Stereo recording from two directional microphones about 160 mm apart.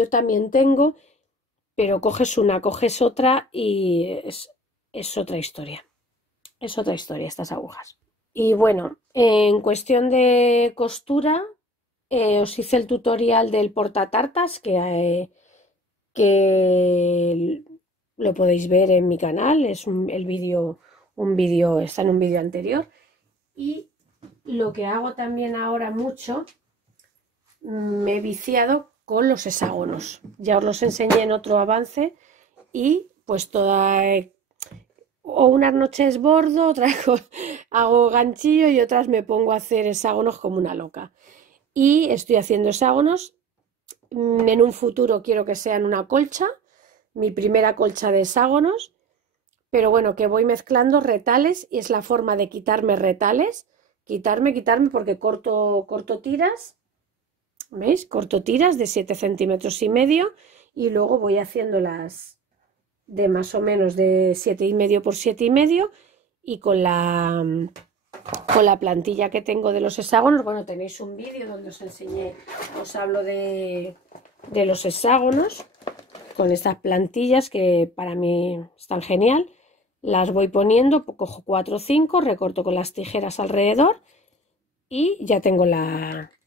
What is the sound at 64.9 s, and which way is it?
A woman's voice, 45° right (ahead or behind).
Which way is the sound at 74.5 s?
40° left (ahead or behind).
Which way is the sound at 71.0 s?
50° left (ahead or behind).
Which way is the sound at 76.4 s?
90° left.